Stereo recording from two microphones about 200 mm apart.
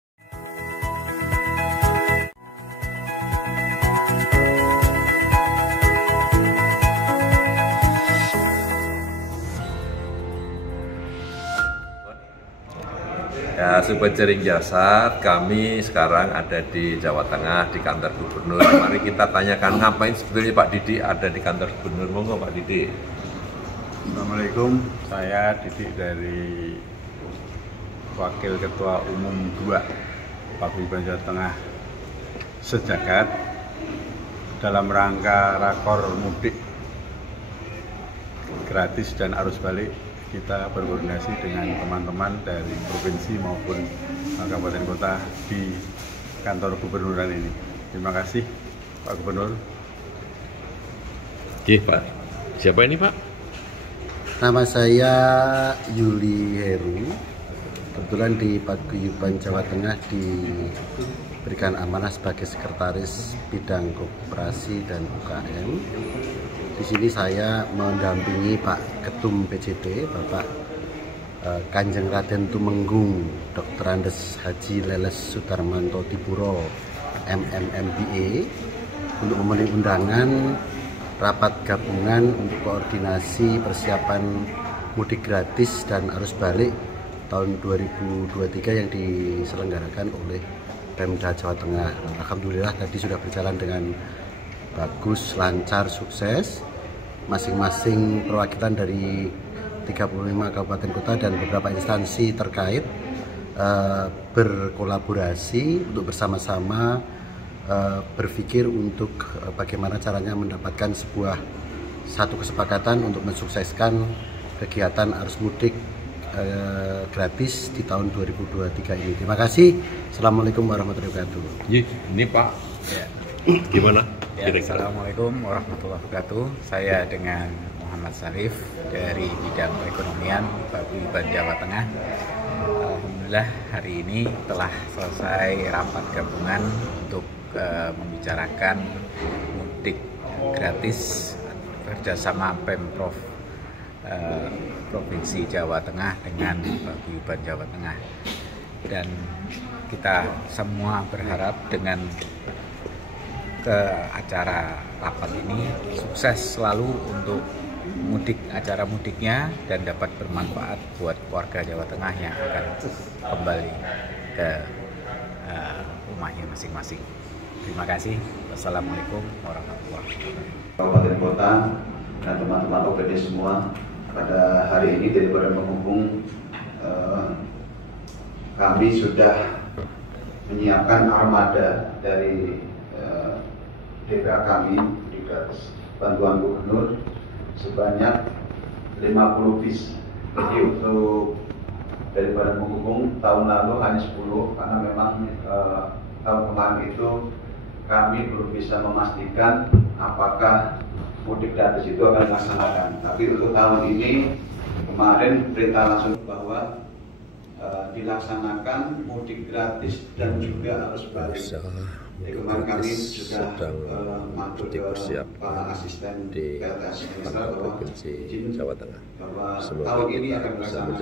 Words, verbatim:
Ya, Sobat Jaring Jasad, kami sekarang ada di Jawa Tengah di kantor gubernur. Mari kita tanyakan ngapain sebetulnya Pak Didi ada di kantor gubernur. Monggo Pak Didi. Assalamualaikum, saya Didi dari Wakil Ketua Umum dua Paguyuban Jawa Tengah Sejagat dalam rangka rakor mudik gratis dan arus balik. Kita berkoordinasi dengan teman-teman dari provinsi maupun kabupaten kota di kantor gubernuran ini. Terima kasih Pak Gubernur. Oke Pak, siapa ini Pak? Nama saya Yuli Heru. Kebetulan di Paguyuban Jawa Tengah diberikan amanah sebagai Sekretaris Bidang Koperasi dan U K M. Di sini saya mendampingi Pak Ketum P C B, Bapak eh, Kanjeng Raden Tumenggung Doktor Andes Haji Leles Sudarmanto Dipuro M M M B A untuk memenuhi undangan rapat gabungan untuk koordinasi persiapan mudik gratis dan arus balik tahun dua ribu dua puluh tiga yang diselenggarakan oleh Pemda Jawa Tengah. Alhamdulillah tadi sudah berjalan dengan bagus, lancar, sukses. Masing-masing perwakilan dari tiga puluh lima kabupaten kota dan beberapa instansi terkait uh, berkolaborasi untuk bersama-sama uh, berpikir untuk uh, bagaimana caranya mendapatkan sebuah satu kesepakatan untuk mensukseskan kegiatan arus mudik uh, gratis di tahun dua ribu dua puluh tiga ini. Terima kasih. Assalamualaikum warahmatullahi wabarakatuh. Ini Pak. Ya. Gimana? Ya, Assalamualaikum warahmatullahi wabarakatuh. Saya dengan Muhammad Sarif dari bidang perekonomian Paguyuban Jawa Tengah. Alhamdulillah hari ini telah selesai rapat gabungan untuk uh, membicarakan mudik gratis kerjasama Pemprov uh, Provinsi Jawa Tengah dengan Paguyuban Jawa Tengah. Dan kita semua berharap dengan ke acara rapat ini sukses selalu untuk mudik acara mudiknya dan dapat bermanfaat buat warga Jawa Tengah yang akan kembali ke uh, rumahnya masing-masing. Terima kasih. Wassalamualaikum warahmatullahi wabarakatuh. Kabupaten kota dan teman-teman O P D semua, pada hari ini dari Badan Penghubung uh, kami sudah menyiapkan armada dari D P A kami di atas bantuan gubernur sebanyak lima puluh bis. Jadi untuk dari Badan Penghubung tahun lalu hanya sepuluh karena memang eh, tahun kemarin itu kami belum bisa memastikan apakah mudik gratis itu akan dilaksanakan. Tapi untuk tahun ini kemarin perintah langsung bahwa eh, dilaksanakan mudik gratis dan juga arus balik. Jadi kemarin kami sudah uh, matur ke para asisten di P L T S bahwa Jawa Tengah. Bahwa tahun ini akan dilaksanakan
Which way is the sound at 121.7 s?
55° left (ahead or behind).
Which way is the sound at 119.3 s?
25° right (ahead or behind).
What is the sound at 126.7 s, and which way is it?
Speech, 10° right (ahead or behind).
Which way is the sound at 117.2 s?
25° right (ahead or behind).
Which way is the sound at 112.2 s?
20° right (ahead or behind).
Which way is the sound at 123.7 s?
40° left (ahead or behind).